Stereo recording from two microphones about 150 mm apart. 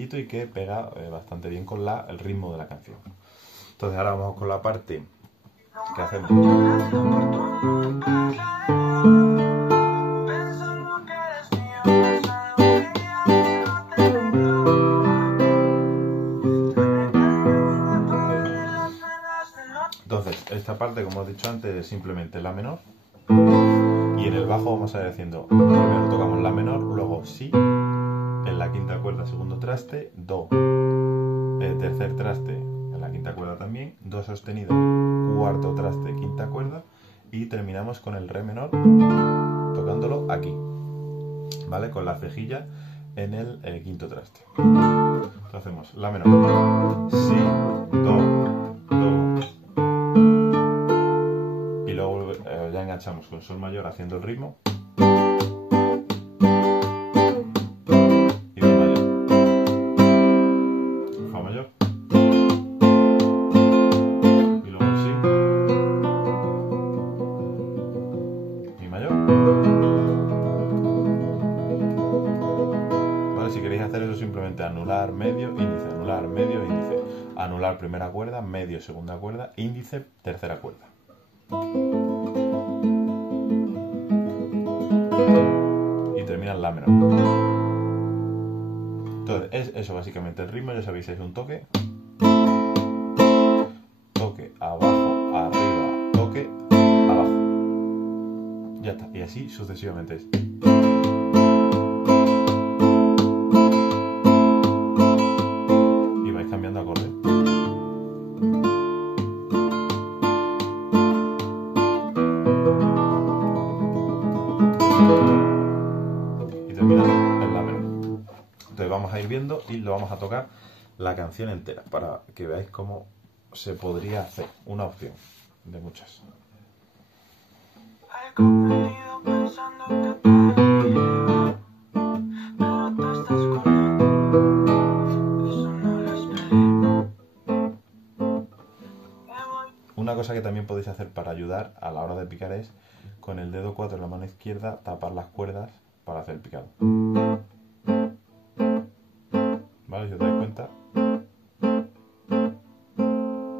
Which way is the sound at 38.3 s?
Centre (ahead or behind).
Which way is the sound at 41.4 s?
Centre (ahead or behind).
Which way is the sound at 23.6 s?
Centre (ahead or behind).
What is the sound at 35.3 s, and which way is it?
Speech, centre (ahead or behind).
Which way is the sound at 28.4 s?
Centre (ahead or behind).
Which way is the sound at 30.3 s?
Centre (ahead or behind).